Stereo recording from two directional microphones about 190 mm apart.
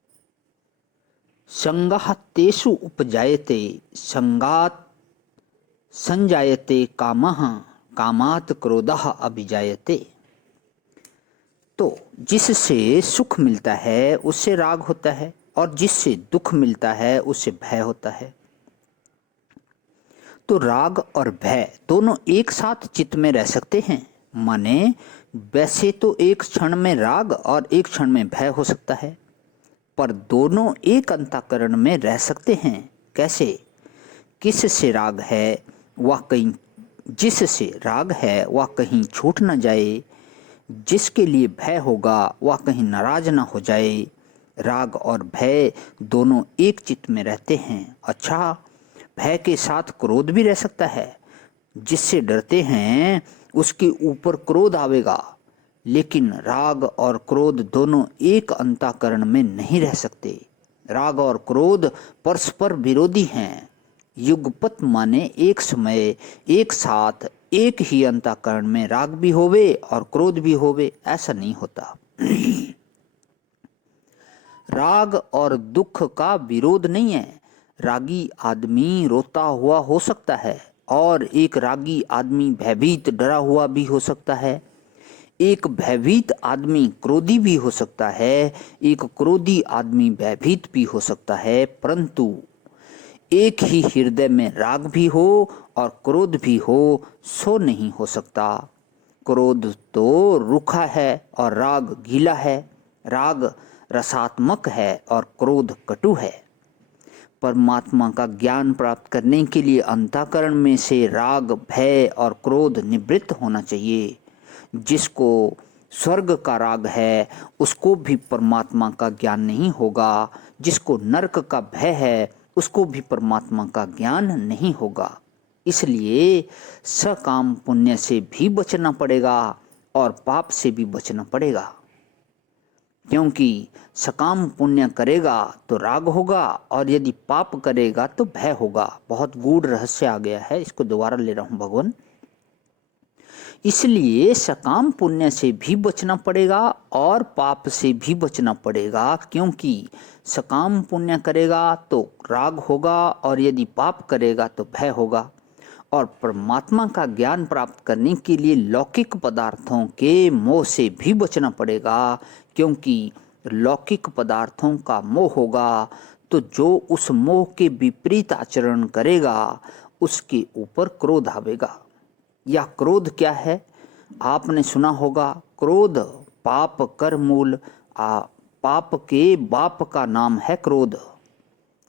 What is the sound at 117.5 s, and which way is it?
Speech, 55° left (ahead or behind).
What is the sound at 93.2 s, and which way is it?
A man's voice, 45° left (ahead or behind).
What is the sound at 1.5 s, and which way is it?
A man's voice, 40° left (ahead or behind).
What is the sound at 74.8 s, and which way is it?
Speech, 45° left (ahead or behind).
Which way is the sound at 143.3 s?
45° left (ahead or behind).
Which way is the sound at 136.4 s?
40° left (ahead or behind).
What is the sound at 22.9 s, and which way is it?
Speech, 50° left (ahead or behind).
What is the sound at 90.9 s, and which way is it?
A man's voice, 45° left (ahead or behind).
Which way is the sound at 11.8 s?
55° left (ahead or behind).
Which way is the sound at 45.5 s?
50° left (ahead or behind).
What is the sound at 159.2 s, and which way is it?
Speech, 40° left (ahead or behind).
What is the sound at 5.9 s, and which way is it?
A man's voice, 40° left (ahead or behind).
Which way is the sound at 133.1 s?
45° left (ahead or behind).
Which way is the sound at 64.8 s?
35° left (ahead or behind).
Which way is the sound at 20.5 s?
50° left (ahead or behind).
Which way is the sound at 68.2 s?
40° left (ahead or behind).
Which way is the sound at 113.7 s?
45° left (ahead or behind).